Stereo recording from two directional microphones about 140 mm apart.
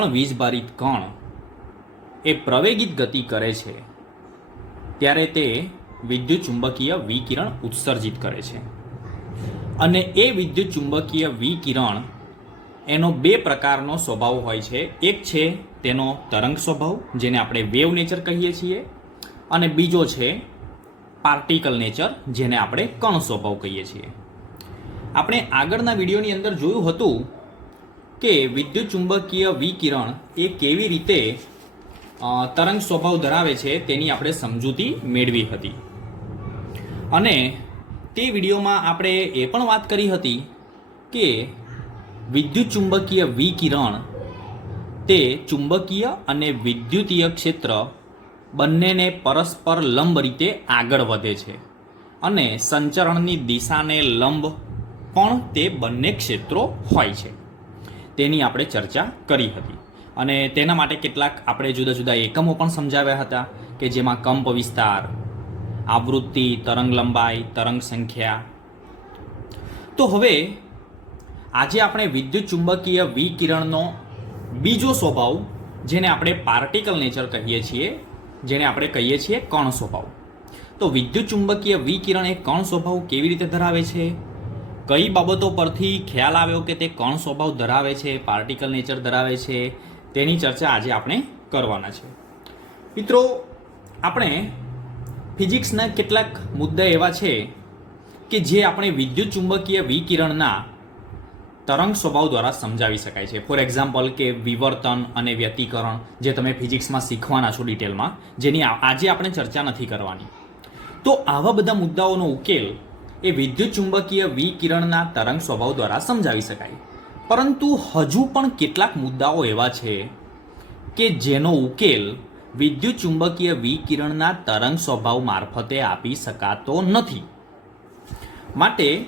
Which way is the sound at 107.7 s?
40° right (ahead or behind).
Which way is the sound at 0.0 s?
40° right (ahead or behind).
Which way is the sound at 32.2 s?
40° right (ahead or behind).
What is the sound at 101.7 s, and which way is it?
Speech, 30° right (ahead or behind).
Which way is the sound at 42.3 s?
35° right (ahead or behind).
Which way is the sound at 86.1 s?
50° right (ahead or behind).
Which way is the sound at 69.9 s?
55° right (ahead or behind).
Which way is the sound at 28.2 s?
30° right (ahead or behind).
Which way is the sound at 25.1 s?
50° right (ahead or behind).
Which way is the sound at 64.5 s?
35° right (ahead or behind).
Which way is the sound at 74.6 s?
40° right (ahead or behind).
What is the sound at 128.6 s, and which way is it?
Speech, 35° right (ahead or behind).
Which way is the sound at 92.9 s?
30° right (ahead or behind).